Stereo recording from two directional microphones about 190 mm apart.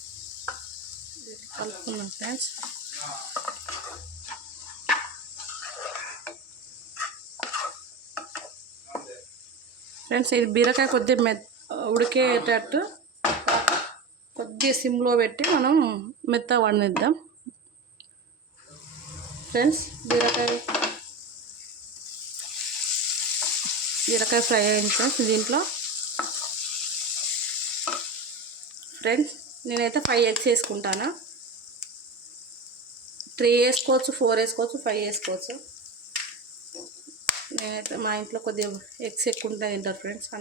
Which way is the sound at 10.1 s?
65° right (ahead or behind).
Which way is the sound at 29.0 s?
60° right (ahead or behind).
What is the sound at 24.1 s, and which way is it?
Speech, 55° right (ahead or behind).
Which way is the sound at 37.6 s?
55° right (ahead or behind).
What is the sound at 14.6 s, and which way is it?
Speech, 50° right (ahead or behind).